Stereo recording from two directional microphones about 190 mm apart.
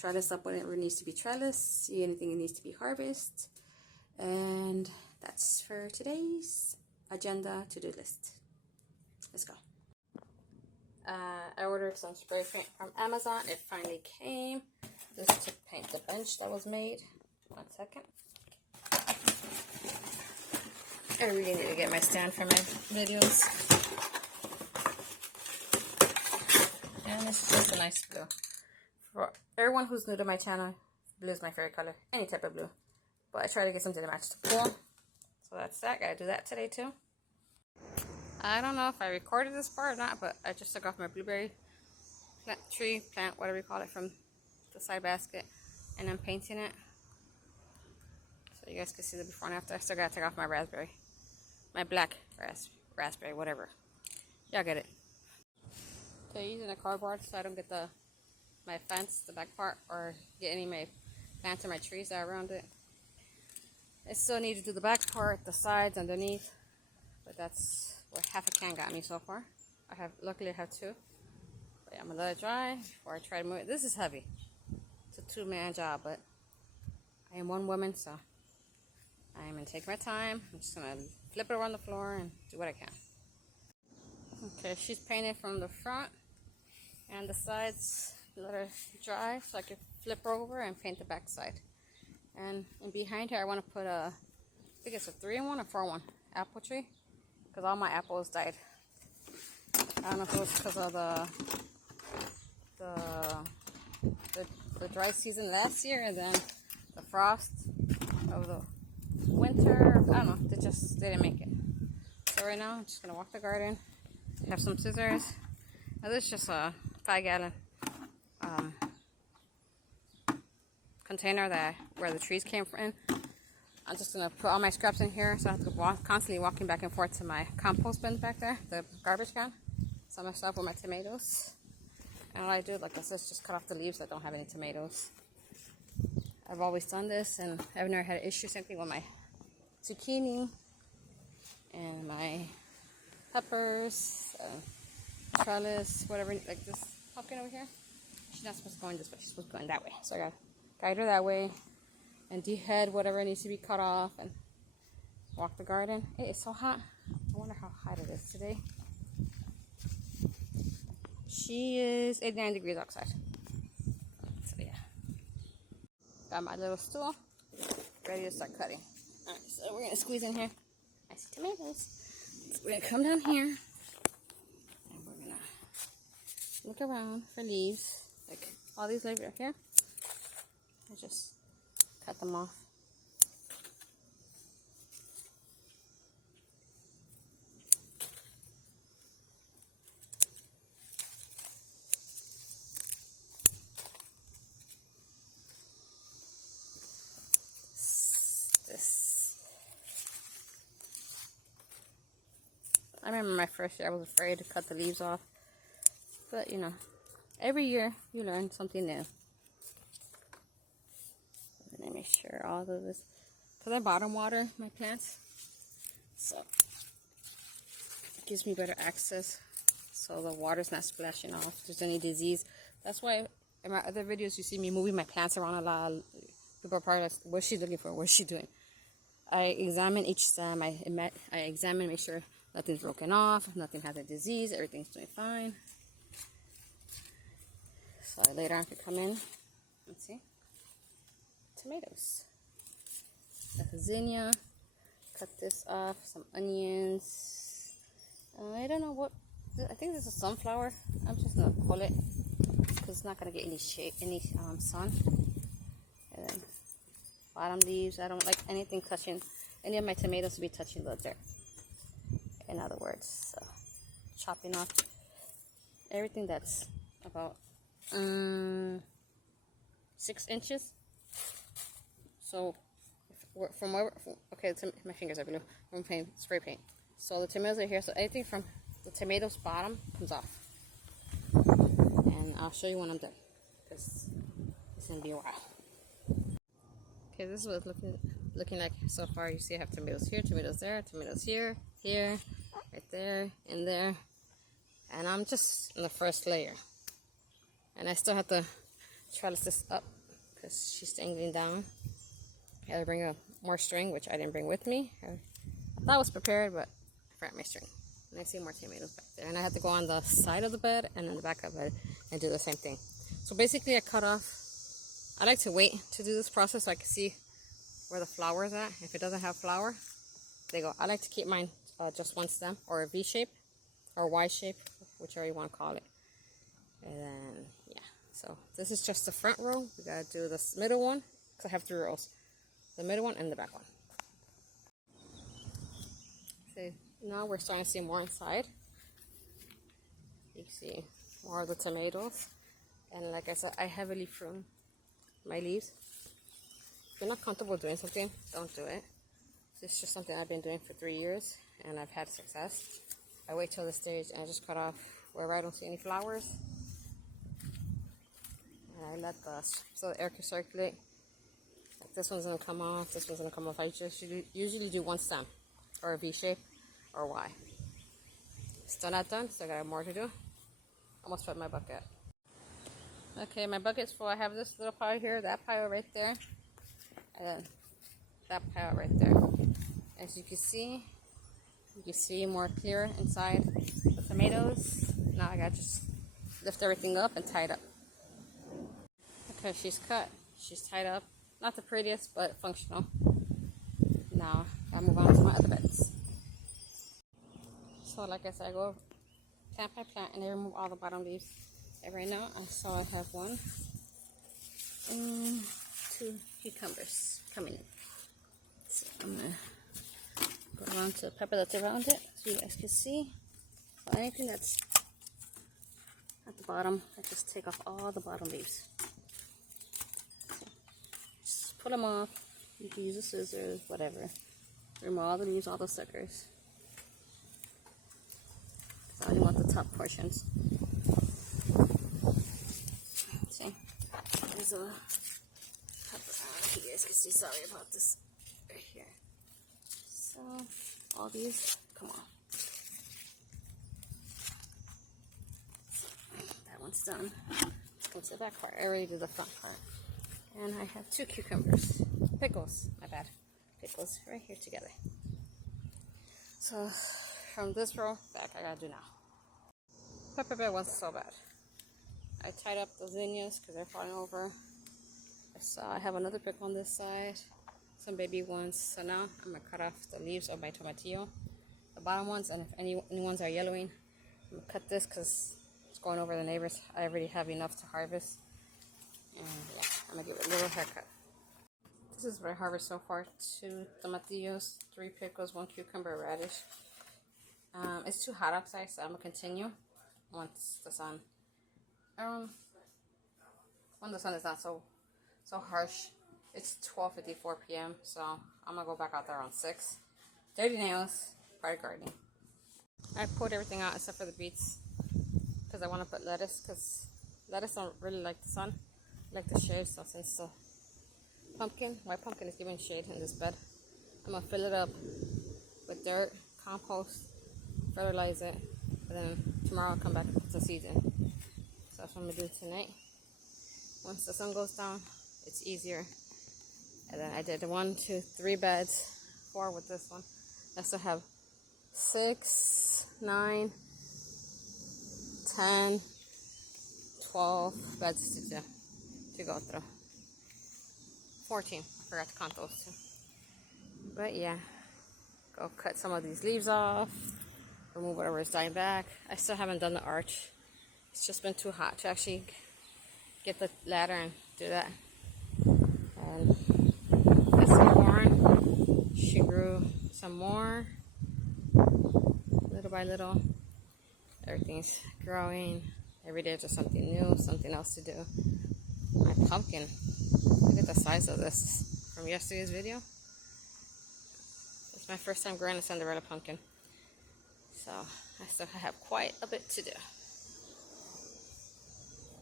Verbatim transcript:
trellis up whatever needs to be trellis, see anything that needs to be harvested, and that's for today's agenda to-do list. Let's go. Uh, I ordered some spray paint from Amazon. It finally came. This is to paint the bench that was made. One second. I really need to get my stand for my videos. And it's just a nice blue. For everyone who's new to my channel, blue is my favorite color. Any type of blue. But I try to get something to match the pool. So that's that. Gotta do that today too. I don't know if I recorded this part or not, but I just took off my blueberry plant, tree, plant, whatever you call it, from the side basket. And I'm painting it. So you guys can see the before and after. I still gotta take off my raspberry. My black ras raspberry, whatever. Y'all get it. So I'm using a cardboard so I don't get the my fence, the back part, or get any of my plants or my trees that are around it. I still need to do the back part, the sides, underneath. But that's what half a can got me so far. I have, luckily I have two. But yeah, I'm gonna let it dry before I try to move it. This is heavy. It's a two-man job, but I am one woman, so I'm gonna take my time. I'm just gonna flip it around the floor and do what I can. Okay, she's painted from the front and the sides. Let her dry so I can flip her over and paint the back side. And, and behind here I want to put a, I think it's a three in one or four in one apple tree, because all my apples died. I don't know if it was because of the, the the the dry season last year and then the frost of the winter. I don't know, they just didn't make it. So right now I'm just gonna walk the garden, have some scissors. Now this is just a five gallon um, container that where the trees came from. I'm just gonna put all my scraps in here, so I have to walk, constantly walking back and forth to my compost bin back there, the garbage can. So I'm gonna start with my tomatoes. And what I do, like I said, is just cut off the leaves that don't have any tomatoes. I've always done this, and I've never had an issue. Same thing with my zucchini and my peppers, uh, trellis, whatever. Like this pumpkin over here. She's not supposed to go in this way. She's supposed to go in that way. So I gotta guide her that way and dehead whatever needs to be cut off and walk the garden. It is so hot. I wonder how hot it is today. She is eighty-nine degrees outside. So yeah. Got my little stool ready to start cutting. Alright, so we're gonna squeeze in here. I see tomatoes. So we're gonna come down here and we're gonna look around for leaves. Like all these leaves right here. I just cut them off. I remember my first year I was afraid to cut the leaves off, but you know, every year you learn something new. Let me make sure all of this, because I bottom water my plants, so it gives me better access so the water's not splashing off if there's any disease. That's why in my other videos you see me moving my plants around a lot. People are probably like, what's she looking for? What's she doing? I examine each stem. I, I examine, make sure nothing's broken off, nothing has a disease, everything's doing fine. So later on I could come in and see tomatoes. A zinnia. Cut this off, some onions. Uh, I don't know what, I think this is a sunflower. I'm just gonna pull it because it's not gonna get any shade, any um, sun. And then bottom leaves, I don't like anything touching, any of my tomatoes to be touching the dirt. In other words, so chopping off everything that's about um, six inches. So, if, from where, from, okay, my fingers are blue. I'm paint, spray paint. So the tomatoes are here. So anything from the tomatoes bottom comes off. And I'll show you when I'm done, because it's gonna be a while. Okay, this is what it's looking looking like so far. You see, I have tomatoes here, tomatoes there, tomatoes here, here. Right there and there, and I'm just in the first layer. And I still have to trellis this up because she's dangling down. I had to bring a, more string, which I didn't bring with me. I thought I was prepared, but I forgot my string. And I see more tomatoes back there. And I had to go on the side of the bed and then the back of the bed and do the same thing. So basically I cut off, I like to wait to do this process so I can see where the flower is at. If it doesn't have flower, there you go. I like to keep mine uh, just one stem or a V shape or Y shape, whichever you want to call it. And then, yeah. So this is just the front row. We got to do this middle one because I have three rows. The middle one and the back one. So now we're starting to see more inside. You can see more of the tomatoes. And like I said, I heavily prune my leaves. If you're not comfortable doing something, don't do it. This is just something I've been doing for three years and I've had success. I wait till the stage and I just cut off wherever I don't see any flowers. And I let the, so the air can circulate. Like this one's gonna come off, this one's gonna come off. I just usually do one stem or a V shape or Y. Still not done, so I got more to do. Almost filled my bucket. Okay, my bucket's full. I have this little pile here, that pile right there, and that pile right there. As you can see, you can see more clear inside the tomatoes. Now I gotta just lift everything up and tie it up. Okay, she's cut, she's tied up. Not the prettiest, but functional. Now I'll move on to my other beds. So like I said, I go plant by plant and I remove all the bottom leaves. And right now I saw I have one and two cucumbers coming in. So I'm gonna go around to the pepper that's around it so you guys can see. So anything that's at the bottom, I just take off all the bottom leaves. So just pull them off. You can use the scissors, whatever. Remove all the leaves, all the suckers. I only want the top portions. See, there's a pepper. You guys can see. Sorry about this. Right here. So all these come on. That one's done. Let's go to the back part. I already did the front part. And I have two cucumbers. Pickles. My bad. Pickles right here together. So from this row back, I gotta do now. Pepper bed wasn't so bad. I tied up the zinnias because they're falling over. I saw I have another pickle on this side, some baby ones. So now I'm gonna cut off the leaves of my tomatillo, the bottom ones, and if any, any ones are yellowing, I'm gonna cut this because it's going over the neighbors. I already have enough to harvest, and yeah, I'm gonna give it a little haircut. This is what I harvest so far: two tomatillos, three pickles, one cucumber, radish. Um, it's too hot outside, so I'm gonna continue once the sun, um, when the sun is not so so harsh. It's twelve fifty-four p m so I'm gonna go back out there around six. Dirty nails, part of gardening. I pulled everything out except for the beets because I want to put lettuce, because lettuce don't really like the sun, I like the shade. So since the pumpkin, white pumpkin is giving shade in this bed, I'm gonna fill it up with dirt, compost, fertilize it, and then tomorrow I'll come back and put some seeds in. So that's what I'm gonna do tonight. Once the sun goes down, it's easier. And then I did one, two, three beds, four with this one. I still have six, nine, ten, twelve beds to, to go through. fourteen, I forgot to count those two. But yeah, go cut some of these leaves off. Remove whatever is dying back. I still haven't done the arch. It's just been too hot to actually get the ladder and do that. And this is Lauren. She grew some more, little by little. Everything's growing. Every day there's something new, something else to do. My pumpkin. Look at the size of this from yesterday's video. It's my first time growing a Cinderella pumpkin. So I still have quite a bit to do.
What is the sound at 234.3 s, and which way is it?
Speech, 25° right (ahead or behind).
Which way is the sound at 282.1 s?
20° right (ahead or behind).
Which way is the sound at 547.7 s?
20° right (ahead or behind).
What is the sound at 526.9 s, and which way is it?
Speech, 10° right (ahead or behind).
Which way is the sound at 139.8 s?
20° right (ahead or behind).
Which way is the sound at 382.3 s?
20° right (ahead or behind).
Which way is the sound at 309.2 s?
15° right (ahead or behind).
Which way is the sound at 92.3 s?
15° left (ahead or behind).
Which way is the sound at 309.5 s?
35° right (ahead or behind).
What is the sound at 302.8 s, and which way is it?
Speech, 40° right (ahead or behind).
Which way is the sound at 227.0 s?
20° right (ahead or behind).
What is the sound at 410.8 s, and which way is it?
Speech, 40° right (ahead or behind).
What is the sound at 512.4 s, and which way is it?
Speech, 20° right (ahead or behind).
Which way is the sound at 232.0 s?
20° right (ahead or behind).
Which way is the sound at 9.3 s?
15° right (ahead or behind).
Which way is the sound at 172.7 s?
55° right (ahead or behind).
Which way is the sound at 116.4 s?
Centre (ahead or behind).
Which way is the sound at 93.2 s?
5° right (ahead or behind).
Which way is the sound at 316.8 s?
55° right (ahead or behind).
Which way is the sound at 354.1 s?
25° right (ahead or behind).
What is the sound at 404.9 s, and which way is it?
A woman's voice, 20° right (ahead or behind).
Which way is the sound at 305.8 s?
25° right (ahead or behind).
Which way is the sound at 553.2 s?
10° right (ahead or behind).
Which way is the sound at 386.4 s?
20° right (ahead or behind).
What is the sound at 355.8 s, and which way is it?
A woman's voice, 5° right (ahead or behind).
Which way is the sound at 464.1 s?
25° right (ahead or behind).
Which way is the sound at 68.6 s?
15° right (ahead or behind).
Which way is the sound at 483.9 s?
20° right (ahead or behind).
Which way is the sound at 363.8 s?
15° right (ahead or behind).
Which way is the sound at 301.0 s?
35° right (ahead or behind).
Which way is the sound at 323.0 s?
35° right (ahead or behind).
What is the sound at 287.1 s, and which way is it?
Speech, 5° right (ahead or behind).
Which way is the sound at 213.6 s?
15° right (ahead or behind).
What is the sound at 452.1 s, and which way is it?
Speech, 20° right (ahead or behind).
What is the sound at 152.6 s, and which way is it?
Speech, 35° right (ahead or behind).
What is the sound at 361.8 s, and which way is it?
Speech, 25° right (ahead or behind).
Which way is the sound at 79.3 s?
10° right (ahead or behind).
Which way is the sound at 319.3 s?
15° right (ahead or behind).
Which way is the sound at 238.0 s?
45° right (ahead or behind).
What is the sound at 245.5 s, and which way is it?
Speech, 15° right (ahead or behind).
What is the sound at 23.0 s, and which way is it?
Speech, 40° right (ahead or behind).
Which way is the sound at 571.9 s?
Centre (ahead or behind).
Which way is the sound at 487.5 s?
20° right (ahead or behind).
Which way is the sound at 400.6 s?
10° right (ahead or behind).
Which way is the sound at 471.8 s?
15° right (ahead or behind).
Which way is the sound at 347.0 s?
25° right (ahead or behind).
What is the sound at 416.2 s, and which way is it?
Speech, 10° right (ahead or behind).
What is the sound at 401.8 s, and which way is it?
Speech, 35° right (ahead or behind).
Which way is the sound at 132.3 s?
30° right (ahead or behind).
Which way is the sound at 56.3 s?
10° right (ahead or behind).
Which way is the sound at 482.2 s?
15° right (ahead or behind).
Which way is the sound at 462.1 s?
20° right (ahead or behind).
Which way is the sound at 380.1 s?
10° right (ahead or behind).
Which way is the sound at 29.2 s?
10° right (ahead or behind).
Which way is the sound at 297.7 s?
25° right (ahead or behind).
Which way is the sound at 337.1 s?
20° right (ahead or behind).